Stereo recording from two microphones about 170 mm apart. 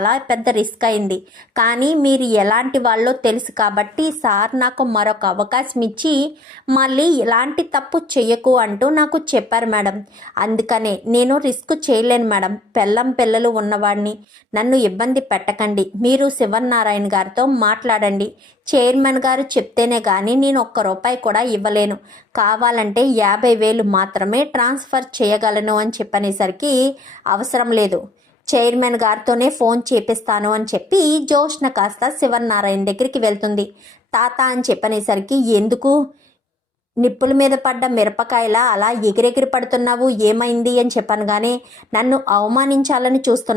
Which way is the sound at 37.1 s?
20° right (ahead or behind).